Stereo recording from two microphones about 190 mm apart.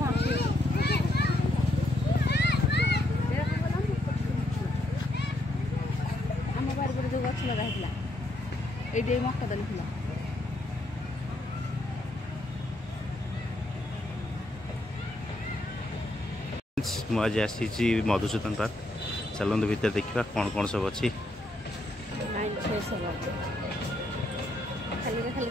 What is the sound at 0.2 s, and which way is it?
Vehicle, 60° left (ahead or behind).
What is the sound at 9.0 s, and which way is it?
Speech, 40° left (ahead or behind).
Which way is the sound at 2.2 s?
60° left (ahead or behind).